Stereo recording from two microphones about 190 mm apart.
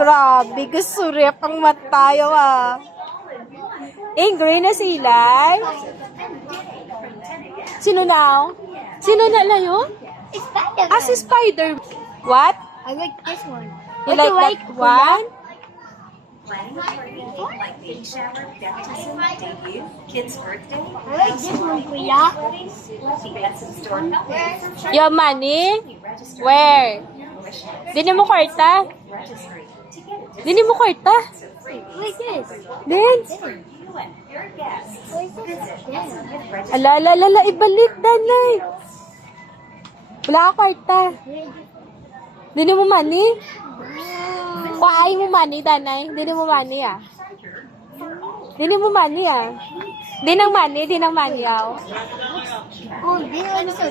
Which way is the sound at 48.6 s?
15° left (ahead or behind).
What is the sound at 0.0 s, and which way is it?
A woman's voice, 10° left (ahead or behind).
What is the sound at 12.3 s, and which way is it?
Speech, 5° left (ahead or behind).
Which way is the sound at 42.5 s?
20° left (ahead or behind).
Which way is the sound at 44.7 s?
20° left (ahead or behind).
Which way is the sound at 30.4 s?
Centre (ahead or behind).